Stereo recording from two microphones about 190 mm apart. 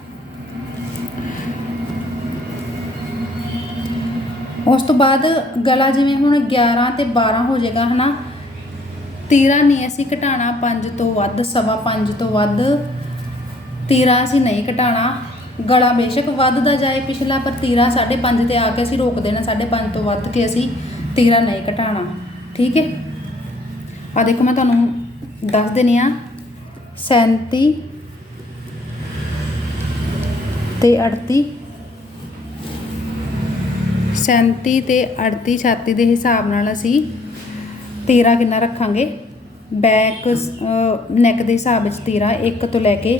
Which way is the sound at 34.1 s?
40° left (ahead or behind).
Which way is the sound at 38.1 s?
35° left (ahead or behind).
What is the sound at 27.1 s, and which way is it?
A woman's voice, 25° left (ahead or behind).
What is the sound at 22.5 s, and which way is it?
A woman's voice, 30° left (ahead or behind).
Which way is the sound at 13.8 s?
35° left (ahead or behind).